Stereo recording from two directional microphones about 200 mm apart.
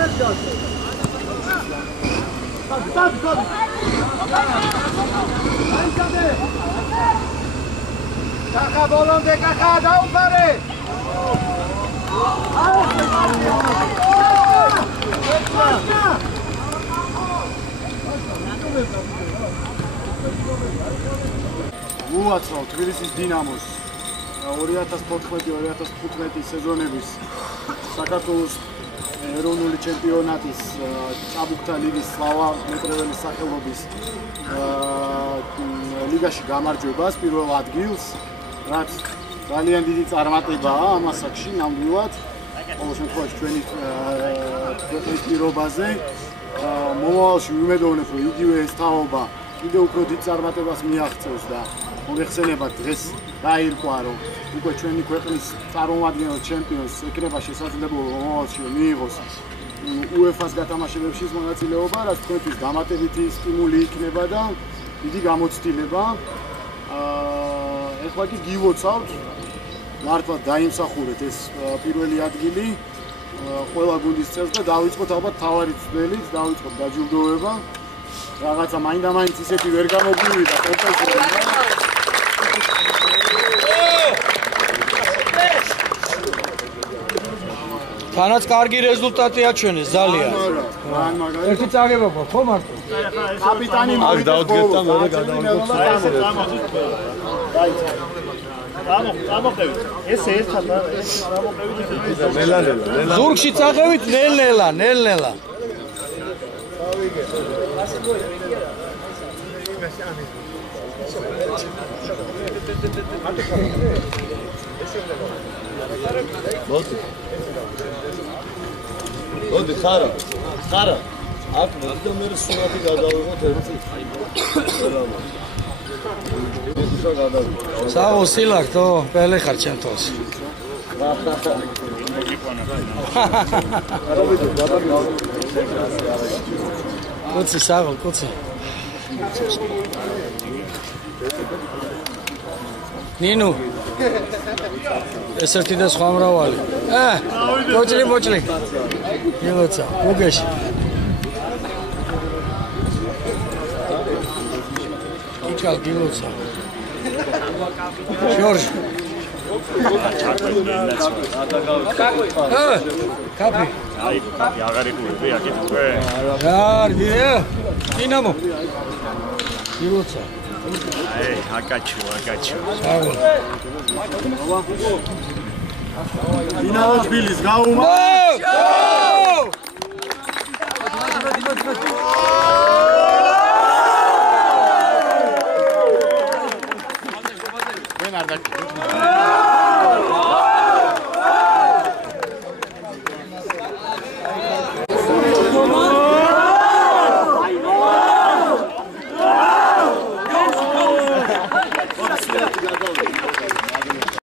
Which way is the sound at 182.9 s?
5° left (ahead or behind).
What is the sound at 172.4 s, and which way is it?
Speech, centre (ahead or behind).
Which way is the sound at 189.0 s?
Centre (ahead or behind).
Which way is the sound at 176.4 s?
Centre (ahead or behind).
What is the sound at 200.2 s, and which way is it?
Run, centre (ahead or behind).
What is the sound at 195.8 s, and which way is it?
Crowd, centre (ahead or behind).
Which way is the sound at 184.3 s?
Centre (ahead or behind).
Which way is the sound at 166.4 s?
Centre (ahead or behind).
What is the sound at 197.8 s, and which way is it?
Battle cry, centre (ahead or behind).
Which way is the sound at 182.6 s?
20° left (ahead or behind).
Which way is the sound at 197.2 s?
15° left (ahead or behind).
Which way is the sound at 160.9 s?
Centre (ahead or behind).